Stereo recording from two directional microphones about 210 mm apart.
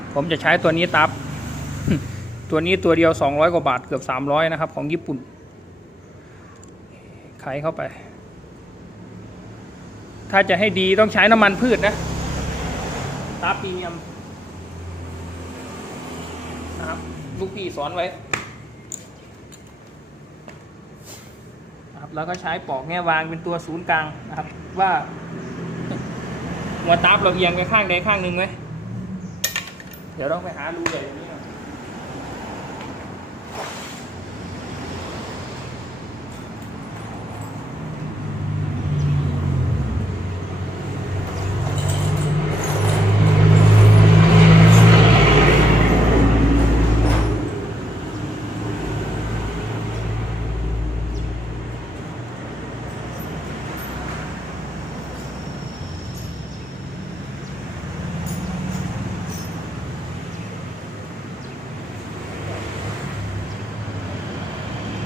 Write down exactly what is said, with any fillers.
ผมจะใช้ตัวนี้ตับ ตัวนี้ตัวเดียวสองร้อยกว่าบาทเกือบสามร้อยนะครับของญี่ปุ่นไขเข้าไปถ้าจะให้ดีต้องใช้น้ำมันพืชนะตับพรีเมียมนะครับลูกพี่สอนไว้แล้วก็ใช้ปอกแง่วางเป็นตัวศูนย์กลางนะครับว่าหัวตับเราเอียงไปข้างใดข้างหนึ่งไหมเดี๋ยวต้องไปหารูใหญ่ตรงนี้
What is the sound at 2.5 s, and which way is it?
Speech, 5° left (ahead or behind).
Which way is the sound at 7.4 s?
5° left (ahead or behind).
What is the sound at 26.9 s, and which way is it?
Speech, 40° right (ahead or behind).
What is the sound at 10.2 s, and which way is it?
A man's voice, 5° left (ahead or behind).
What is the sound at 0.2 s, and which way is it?
Speech, centre (ahead or behind).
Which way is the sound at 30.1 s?
15° right (ahead or behind).